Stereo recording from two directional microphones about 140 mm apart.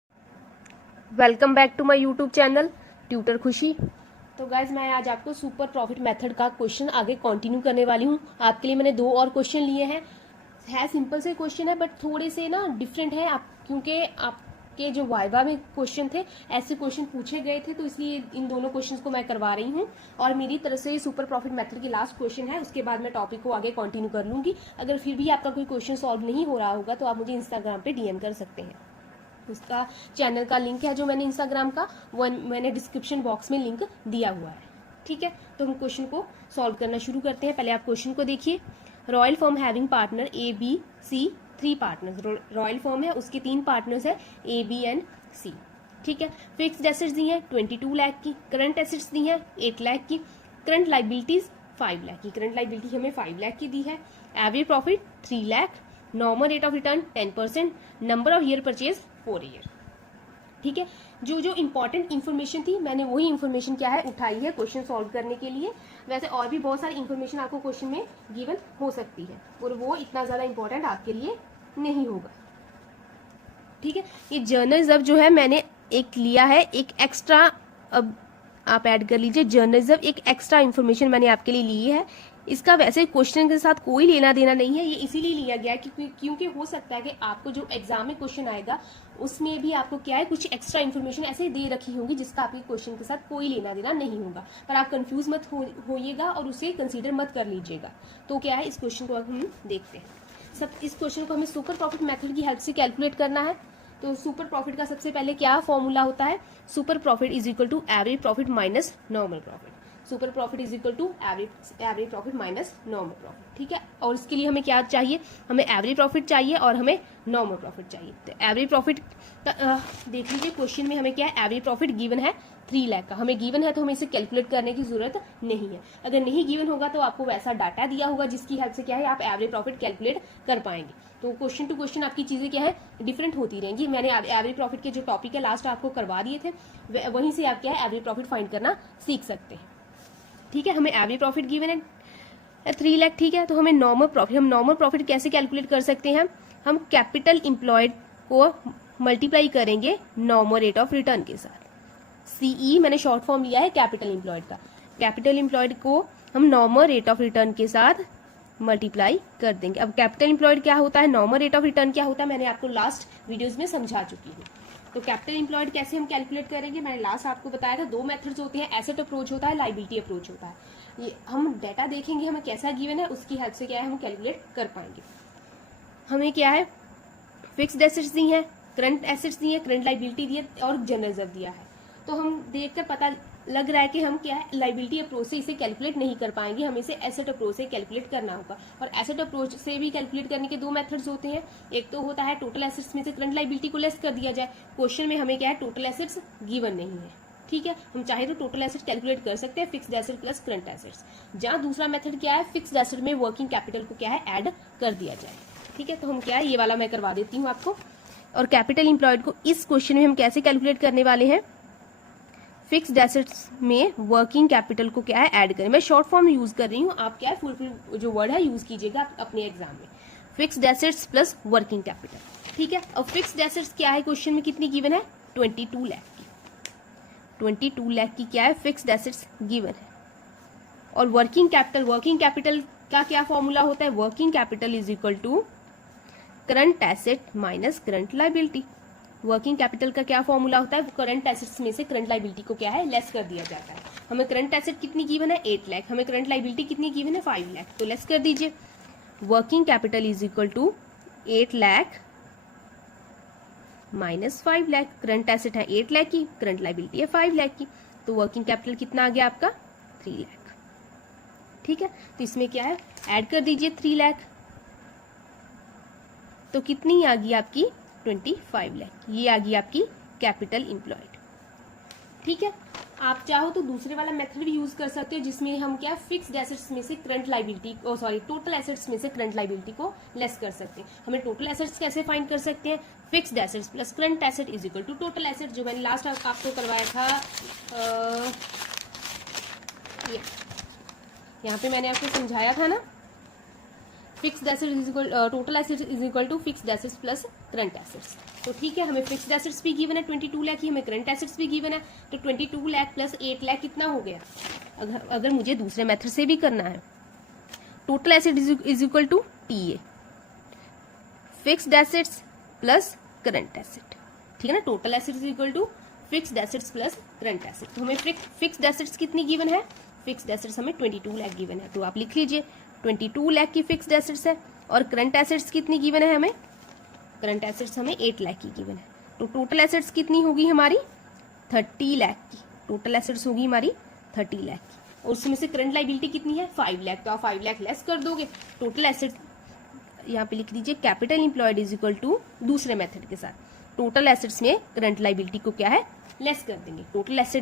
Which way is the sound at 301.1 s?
45° left (ahead or behind).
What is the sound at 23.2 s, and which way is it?
A woman's voice, 40° left (ahead or behind).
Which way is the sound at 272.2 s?
55° left (ahead or behind).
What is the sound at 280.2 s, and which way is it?
A woman's voice, 45° left (ahead or behind).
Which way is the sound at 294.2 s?
35° left (ahead or behind).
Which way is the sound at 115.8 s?
65° left (ahead or behind).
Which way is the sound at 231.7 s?
55° left (ahead or behind).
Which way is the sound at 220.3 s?
70° left (ahead or behind).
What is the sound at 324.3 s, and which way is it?
A woman's voice, 75° left (ahead or behind).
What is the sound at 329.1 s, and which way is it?
A woman's voice, 80° left.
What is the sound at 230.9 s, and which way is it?
A woman's voice, 75° left (ahead or behind).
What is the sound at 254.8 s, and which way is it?
A woman's voice, 85° left.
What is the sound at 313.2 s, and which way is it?
A woman's voice, 75° left (ahead or behind).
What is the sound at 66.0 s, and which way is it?
A woman's voice, 5° right (ahead or behind).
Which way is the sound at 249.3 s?
85° left.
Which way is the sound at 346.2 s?
50° left (ahead or behind).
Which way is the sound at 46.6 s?
55° left (ahead or behind).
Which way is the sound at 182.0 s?
35° left (ahead or behind).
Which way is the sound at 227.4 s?
65° left (ahead or behind).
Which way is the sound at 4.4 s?
45° left (ahead or behind).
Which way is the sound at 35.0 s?
55° left (ahead or behind).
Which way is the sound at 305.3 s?
75° left (ahead or behind).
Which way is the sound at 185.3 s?
35° left (ahead or behind).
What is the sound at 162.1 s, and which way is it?
A woman's voice, 50° left (ahead or behind).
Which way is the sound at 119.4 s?
50° left (ahead or behind).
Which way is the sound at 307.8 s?
75° left (ahead or behind).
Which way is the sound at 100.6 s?
50° left (ahead or behind).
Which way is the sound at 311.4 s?
75° left (ahead or behind).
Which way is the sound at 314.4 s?
60° left (ahead or behind).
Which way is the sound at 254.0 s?
90° left.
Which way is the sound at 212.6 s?
85° left.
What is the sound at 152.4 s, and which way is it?
A woman's voice, 70° left (ahead or behind).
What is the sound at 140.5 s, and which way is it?
A woman's voice, 55° left (ahead or behind).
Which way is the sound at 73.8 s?
50° left (ahead or behind).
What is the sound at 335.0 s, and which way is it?
A woman's voice, 50° left (ahead or behind).